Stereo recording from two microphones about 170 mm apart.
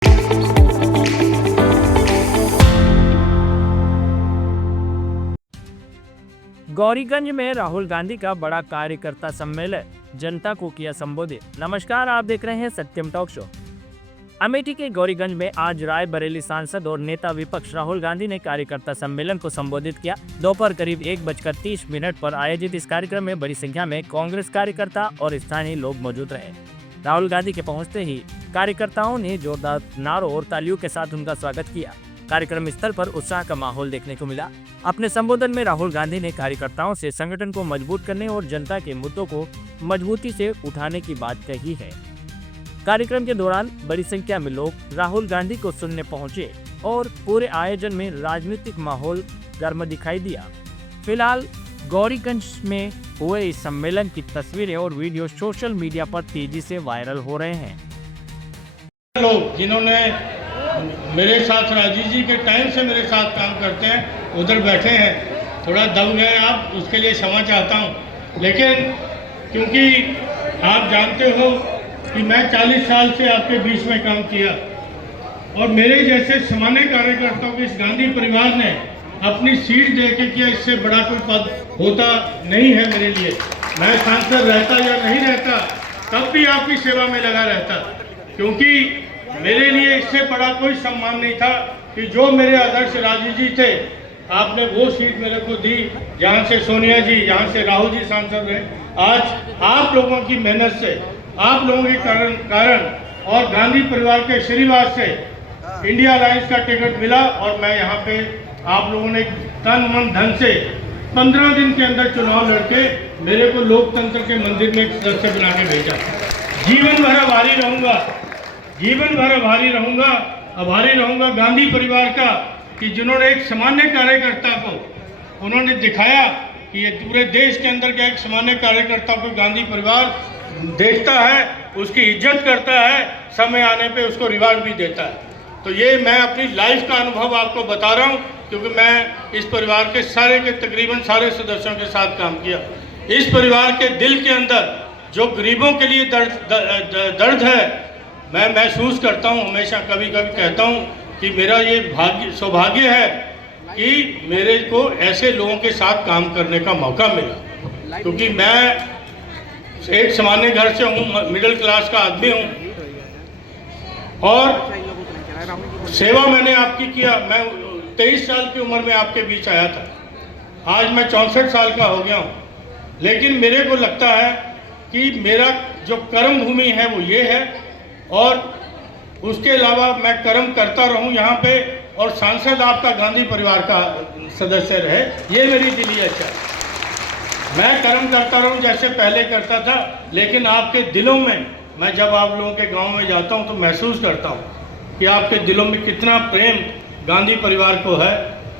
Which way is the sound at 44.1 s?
Centre (ahead or behind).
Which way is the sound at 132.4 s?
10° left (ahead or behind).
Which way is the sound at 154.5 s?
Centre (ahead or behind).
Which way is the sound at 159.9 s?
Centre (ahead or behind).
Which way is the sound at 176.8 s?
20° left (ahead or behind).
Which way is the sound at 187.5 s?
20° left (ahead or behind).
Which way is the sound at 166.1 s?
10° left (ahead or behind).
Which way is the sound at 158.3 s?
Centre (ahead or behind).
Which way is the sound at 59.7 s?
15° left (ahead or behind).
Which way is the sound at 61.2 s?
20° left (ahead or behind).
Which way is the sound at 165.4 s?
5° left (ahead or behind).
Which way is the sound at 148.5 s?
Centre (ahead or behind).